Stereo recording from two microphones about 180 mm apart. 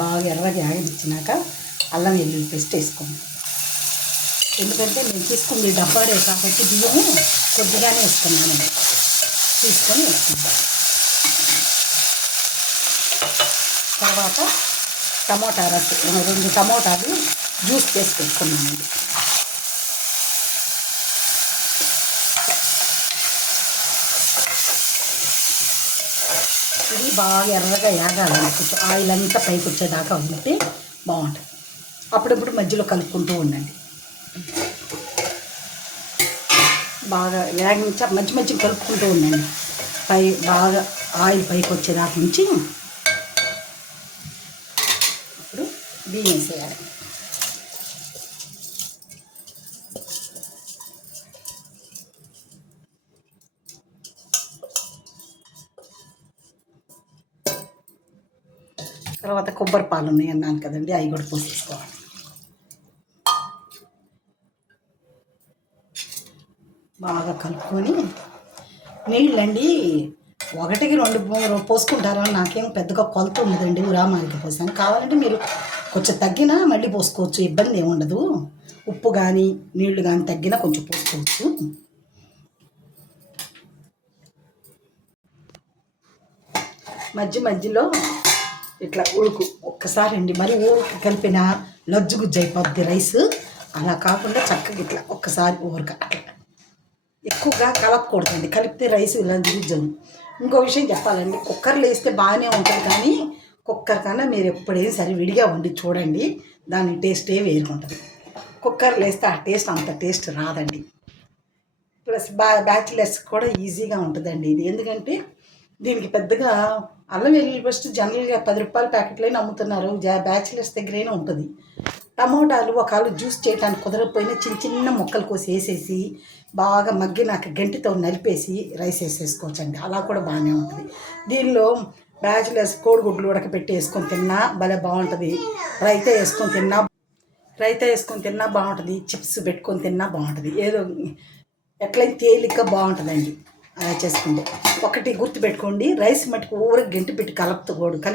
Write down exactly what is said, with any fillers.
బాగా ఎర్రగా ఆగిచ్చినాక అల్లం వెల్లుల్లి పేస్ట్ వేసుకోండి. ఎందుకంటే నేను తీసుకుంది డబ్బాడే కాబట్టి బియ్యము కొద్దిగానే వేసుకున్నాను. తీసుకొని వేసుకుంటాను. తర్వాత టమోటా రసం రెండు టమోటాలు జ్యూస్ చేసి పెట్టుకున్నానండి. ఇది బాగా ఎర్రగా యాగాలండి. కొంచెం ఆయిల్ అంతా పైకి వచ్చేదాకా ఉంటే బాగుంటుంది. అప్పుడప్పుడు మధ్యలో కలుపుకుంటూ ఉండండి. బాగా వేగించ మధ్య మధ్య కలుపుకుంటూ ఉండండి. పై బాగా ఆయిల్ పైకి వచ్చేదాకా నుంచి ఇప్పుడు బియ్యం వేసేయాలి. తర్వాత కొబ్బరి పాలు ఉన్నాయి అన్నాను కదండి, అవి కూడా పోసేసుకోవాలి. బాగా కలుపుకొని నీళ్ళండి ఒకటికి రెండు పోసుకుంటారా, నాకేం పెద్దగా కొలత ఉండదండి. ఉరామానికి పోసాను. కావాలంటే మీరు కొంచెం తగ్గినా మళ్ళీ పోసుకోవచ్చు, ఇబ్బంది ఏమి ఉండదు. ఉప్పు కానీ నీళ్లు కానీ తగ్గినా కొంచెం పోసుకోవచ్చు. మధ్య మధ్యలో ఇట్లా ఉడుకు ఒక్కసారి అండి, మరి ఊరికి కలిపిన లజ్జు గుజ్జు అయిపోద్ది రైస్. అలా కాకుండా చక్కగా ఇట్లా ఒక్కసారి ఊరక అట్లా ఎక్కువగా కలపకూడదండి, కలిపితే రైస్ లజ్జు గుజ్జు. ఇంకో విషయం చెప్పాలండి, కుక్కర్లో వేస్తే బాగానే ఉంటుంది, కానీ కుక్కర్ కన్నా మీరు ఎప్పుడైనా సరే విడిగా వండి చూడండి, దాని టేస్టే వేరుకుంటుంది. కుక్కర్లో వేస్తే ఆ టేస్ట్ అంత టేస్ట్ రాదండి. ప్లస్ బా బ్యాచిలర్స్ కూడా ఈజీగా ఉంటుందండి ఇది. ఎందుకంటే దీనికి పెద్దగా అల్లం వెల్లుల్లి పేస్ట్ జనరల్గా పది రూపాయల ప్యాకెట్లైనా అమ్ముతున్నారు, బ్యాచిలర్స్ దగ్గరైనా ఉంటుంది. టమోటాలు ఒకవేళ జ్యూస్ చేయడానికి కుదరకపోయినా చిన్న చిన్న ముక్కలు కోసి వేసేసి బాగా మగ్గి నాకు గంటితో నలిపేసి రైస్ వేసేసుకోవచ్చండి, అలా కూడా బాగానే ఉంటుంది. దీనిలో బ్యాచిలర్స్ కోడిగుడ్లు ఉడకపెట్టి వేసుకొని తిన్నా భలే బాగుంటుంది. రైతా వేసుకొని తిన్నా రైతా వేసుకొని తిన్నా బాగుంటుంది. చిప్స్ పెట్టుకొని తిన్నా బాగుంటుంది. ఏదో ఎట్లయితే తేలిక బాగుంటుందండి అలా చేసుకుంటే. ఒకటి గుర్తుపెట్టుకోండి, రైస్ మట్టుకు ఊరికి గంటి పెట్టి కలుపుతూ కలిపి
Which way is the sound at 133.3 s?
20° left (ahead or behind).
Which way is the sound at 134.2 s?
10° left (ahead or behind).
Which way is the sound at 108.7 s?
25° left (ahead or behind).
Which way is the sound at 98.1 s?
40° left (ahead or behind).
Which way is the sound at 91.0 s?
40° left (ahead or behind).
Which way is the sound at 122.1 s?
15° left (ahead or behind).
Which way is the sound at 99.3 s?
25° left (ahead or behind).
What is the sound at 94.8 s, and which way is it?
Speech, 40° left (ahead or behind).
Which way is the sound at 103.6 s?
15° left (ahead or behind).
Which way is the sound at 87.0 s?
15° left (ahead or behind).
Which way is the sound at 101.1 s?
35° left (ahead or behind).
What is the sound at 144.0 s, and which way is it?
Speech, 20° left (ahead or behind).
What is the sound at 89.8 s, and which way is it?
A woman's voice, 30° left (ahead or behind).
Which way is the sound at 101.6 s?
25° left (ahead or behind).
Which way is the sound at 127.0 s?
20° left (ahead or behind).